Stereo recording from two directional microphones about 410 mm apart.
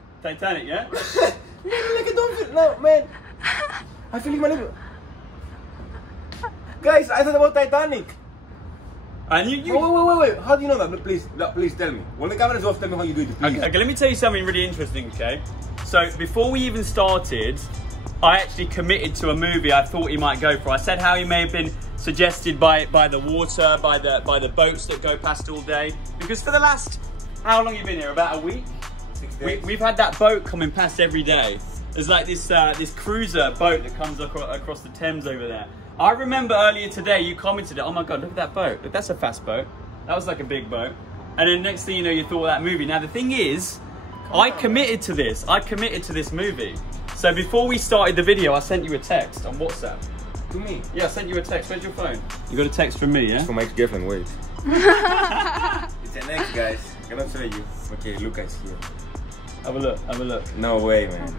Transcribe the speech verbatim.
Titanic, yeah? Like a dolphin. No, man. I feel like my Guys, I thought about Titanic. And you, you... Oh, wait, wait, wait, wait. How do you know that? Please, please tell me. When the camera's off, tell me how you do it, please. Okay, okay, let me tell you something really interesting, okay? So, before we even started, I actually committed to a movie I thought he might go for. I said how he may have been suggested by, by the water, by the, by the boats that go past all day. Because for the last, how long have you been here? About a week? Six days. We, we've had that boat coming past every day. There's like this, uh, this cruiser boat that comes across, across the Thames over there. I remember earlier today you commented, oh my God, look at that boat. Look, that's a fast boat. That was like a big boat. And then next thing you know, you thought of that movie. Now the thing is, Come I on, committed man. to this. I committed to this movie. So before we started the video, I sent you a text on WhatsApp. To me? Yeah, I sent you a text. Where's your phone? You got a text from me, yeah? It's from my ex-girlfriend, wait. It's an ex, guys. I cannot show you. Okay, Lucas here. Have a look, have a look. No way, man.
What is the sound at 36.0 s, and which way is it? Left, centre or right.
A man's voice, centre.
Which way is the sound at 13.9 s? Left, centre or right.
Centre.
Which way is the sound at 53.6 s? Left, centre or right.
Centre.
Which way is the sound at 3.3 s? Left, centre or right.
Centre.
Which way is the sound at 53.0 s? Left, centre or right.
Centre.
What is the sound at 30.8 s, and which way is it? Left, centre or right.
Speech, centre.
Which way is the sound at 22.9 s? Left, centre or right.
Right.